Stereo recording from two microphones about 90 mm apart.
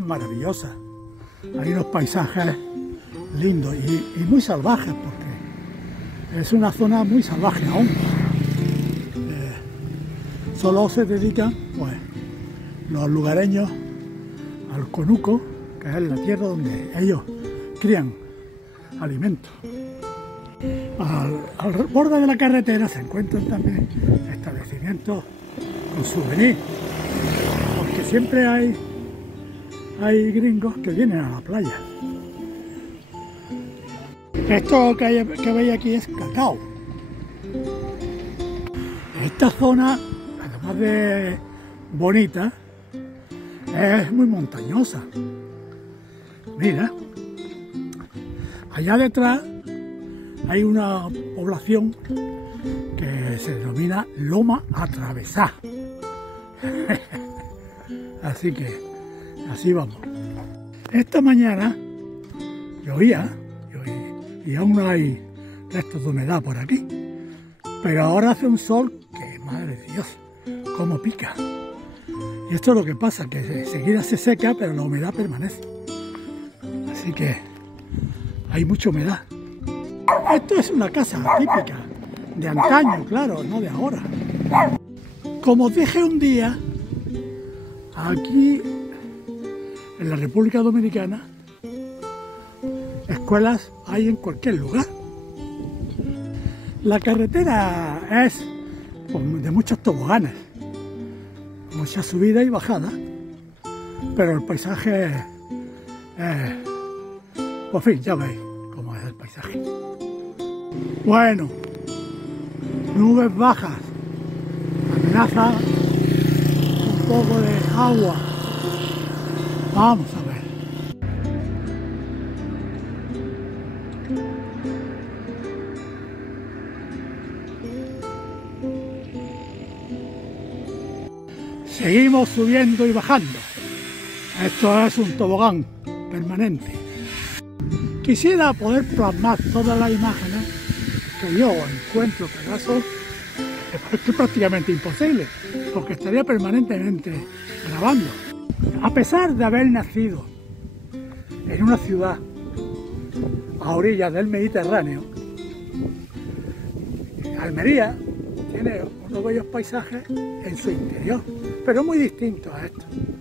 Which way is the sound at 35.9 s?
40° right (ahead or behind).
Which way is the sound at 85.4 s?
45° right (ahead or behind).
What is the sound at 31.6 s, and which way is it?
Speech, centre (ahead or behind).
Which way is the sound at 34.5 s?
20° right (ahead or behind).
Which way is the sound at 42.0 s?
70° right (ahead or behind).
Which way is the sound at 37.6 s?
Centre (ahead or behind).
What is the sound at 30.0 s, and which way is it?
Music, 65° right (ahead or behind).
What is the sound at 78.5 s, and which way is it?
Speech, 10° right (ahead or behind).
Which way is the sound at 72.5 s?
35° right (ahead or behind).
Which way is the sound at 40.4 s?
50° right (ahead or behind).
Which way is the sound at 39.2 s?
85° right.